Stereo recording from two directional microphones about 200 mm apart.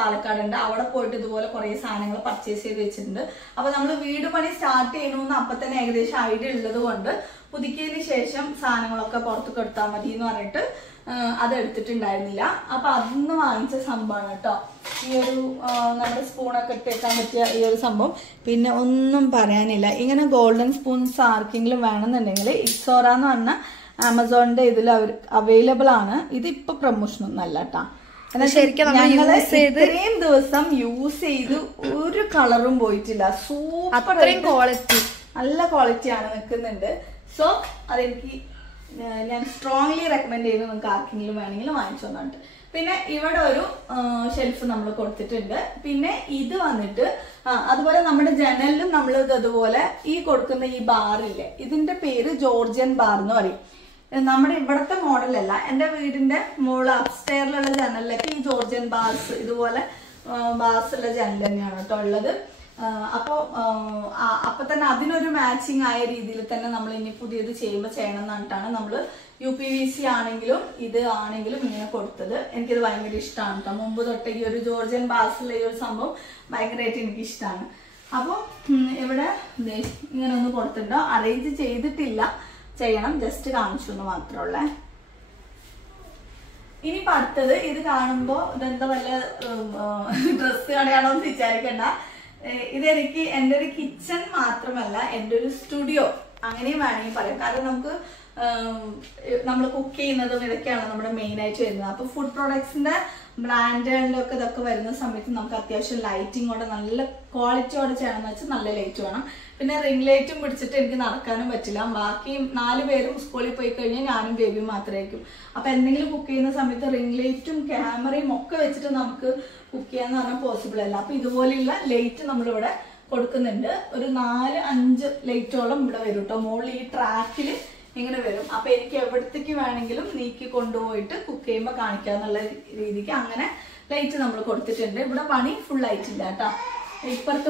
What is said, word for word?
പാലക്കാടുണ്ട്. അവിടെ പോയിട്ട് ഇതുപോലെ കുറെ സാധനങ്ങൾ പർച്ചേസ് ചെയ്ത് വെച്ചിട്ടുണ്ട്. അപ്പൊ നമ്മൾ വീട് പണി സ്റ്റാർട്ട് ചെയ്യണമെന്ന് അപ്പൊ തന്നെ ഏകദേശം ഐഡിയ ഉള്ളത് കൊണ്ട് പുതുക്കിയതിന് ശേഷം സാധനങ്ങളൊക്കെ പുറത്തേക്ക് എടുത്താൽ മതി എന്ന് പറഞ്ഞിട്ട് അത് എടുത്തിട്ടുണ്ടായിരുന്നില്ല. അപ്പൊ അന്ന് വാങ്ങിച്ച സംഭവമാണ് കേട്ടോ ഈ ഒരു നമ്മുടെ സ്പൂണൊക്കെ ഇട്ടേക്കാൻ പറ്റിയ ഈ ഒരു സംഭവം. പിന്നെ ഒന്നും പറയാനില്ല, ഇങ്ങനെ ഗോൾഡൻ സ്പൂൺസ് ആർക്കെങ്കിലും വേണമെന്നുണ്ടെങ്കിൽ ഇക്സോറ എന്ന് പറഞ്ഞ ആമസോണിന്റെ ഇതിൽ അവർ അവൈലബിൾ ആണ്. ഇതിപ്പോ പ്രൊമോഷൻ ഒന്നും അല്ല കേട്ടാ. ഞങ്ങള് ഇത്രയും ദിവസം യൂസ് ചെയ്ത് ഒരു കളറും പോയിട്ടില്ല. സൂപ്പർ ക്വാളിറ്റി, നല്ല ക്വാളിറ്റിയാണ് നിൽക്കുന്നുണ്ട്. സോ അതെനിക്ക് ഞാൻ സ്ട്രോങ്ലി റെക്കമെൻഡ് ചെയ്യുന്നു. നിങ്ങൾക്ക് ആർക്കെങ്കിലും വേണമെങ്കിൽ വാങ്ങിച്ചു വന്നിട്ട്. പിന്നെ ഇവിടെ ഒരു ഷെൽഫ് നമ്മൾ കൊടുത്തിട്ടുണ്ട്. പിന്നെ ഇത് വന്നിട്ട് അതുപോലെ നമ്മുടെ ജനലിലും നമ്മൾ ഇതുപോലെ ഈ കൊടുക്കുന്ന ഈ ബാറില്ലേ, ഇതിന്റെ പേര് ജോർജിയൻ ബാർ എന്ന് പറയും. നമ്മുടെ ഇവിടത്തെ മോഡലല്ല, എന്റെ വീടിന്റെ മുകളിൽ അപ്സ്റ്റെയറിലുള്ള ജനലിലൊക്കെ ഈ ജോർജിയൻ ബാർസ് ഇതുപോലെ ബാർസ് ഉള്ള ജനൽ തന്നെയാണ് കേട്ടോ ഉള്ളത്. അപ്പൊ അപ്പൊ തന്നെ അതിനൊരു മാച്ചിങ് ആയ രീതിയിൽ തന്നെ നമ്മൾ ഇനി പുതിയത് ചെയ്യുമ്പോൾ ചെയ്യണം എന്നിട്ടാണ് നമ്മൾ യു പി വി സി ആണെങ്കിലും ഇത് ആണെങ്കിലും ഇങ്ങനെ കൊടുത്തത്. എനിക്കിത് ഭയങ്കര ഇഷ്ടമാണ് കേട്ടോ. മുമ്പ് തൊട്ടേ ഈ ഒരു ജോർജിയൻ ബാസിലെ ഈ ഒരു സംഭവം ഭയങ്കരമായിട്ട് എനിക്ക് ഇഷ്ടമാണ്. അപ്പോൾ ഇവിടെ ഇങ്ങനെ ഒന്ന് കൊടുത്തിട്ടുണ്ടോ, അറേഞ്ച് ചെയ്തിട്ടില്ല, ചെയ്യണം, ജസ്റ്റ് കാണിച്ചു എന്ന് മാത്രമുള്ളേ. ഇനി അടുത്തത് ഇത് കാണുമ്പോ ഇതെന്താ വല്ല ഡ്രസ് കടയാണോ എന്ന് വിചാരിക്കണ്ട. ഇതെനിക്ക് എൻ്റെ ഒരു കിച്ചൺ മാത്രമല്ല, എൻ്റെ ഒരു സ്റ്റുഡിയോ അങ്ങനെയും വേണമെങ്കിൽ പറയാം. കാരണം നമുക്ക് നമ്മൾ കുക്ക് ചെയ്യുന്നതും ഇതൊക്കെയാണ് നമ്മുടെ മെയിൻ ആയിട്ട് വരുന്നത്. അപ്പൊ ഫുഡ് പ്രോഡക്ട്സിന്റെ ബ്രാൻഡുകളുടെ ഒക്കെ ഇതൊക്കെ വരുന്ന സമയത്ത് നമുക്ക് അത്യാവശ്യം ലൈറ്റിങ്ങോടെ നല്ല ക്വാളിറ്റിയോടെ ചെയ്യണമെന്ന് വെച്ചാൽ നല്ല ലൈറ്റ് വേണം. പിന്നെ റിംഗ് ലൈറ്റും പിടിച്ചിട്ട് എനിക്ക് നടക്കാനും പറ്റില്ല. ബാക്കി നാല് പേരും സ്കൂളിൽ പോയി കഴിഞ്ഞാൽ ഞാനും ബേബിയും മാത്രമായിരിക്കും. അപ്പൊ എന്തെങ്കിലും കുക്ക് ചെയ്യുന്ന സമയത്ത് റിംഗ് ലൈറ്റും ക്യാമറയും ഒക്കെ വെച്ചിട്ട് നമുക്ക് കുക്ക് ചെയ്യാന്ന് പറഞ്ഞാൽ പോസിബിൾ അല്ല. അപ്പൊ ഇതുപോലെയുള്ള ലൈറ്റ് നമ്മളിവിടെ കൊടുക്കുന്നുണ്ട്. ഒരു നാല് അഞ്ച് ലൈറ്റോളം ഇവിടെ വരും കേട്ടോ. മുകളിൽ ഈ ട്രാക്കില് ഇങ്ങനെ വരും. അപ്പൊ എനിക്ക് എവിടത്തേക്ക് വേണമെങ്കിലും നീക്കി കൊണ്ടുപോയിട്ട് കുക്ക് ചെയ്യുമ്പോൾ കാണിക്കാന്നുള്ള രീതിക്ക് അങ്ങനെ ലൈറ്റ് നമ്മൾ കൊടുത്തിട്ടുണ്ട്. ഇവിടെ പണി ഫുൾ ആയിട്ടില്ല കേട്ടോ. ഇപ്പുറത്ത്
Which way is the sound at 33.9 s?
5° right (ahead or behind).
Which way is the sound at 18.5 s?
30° right (ahead or behind).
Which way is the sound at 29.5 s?
Centre (ahead or behind).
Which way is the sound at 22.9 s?
20° right (ahead or behind).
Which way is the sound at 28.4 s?
Centre (ahead or behind).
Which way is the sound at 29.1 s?
15° right (ahead or behind).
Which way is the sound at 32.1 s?
15° right (ahead or behind).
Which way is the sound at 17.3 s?
20° right (ahead or behind).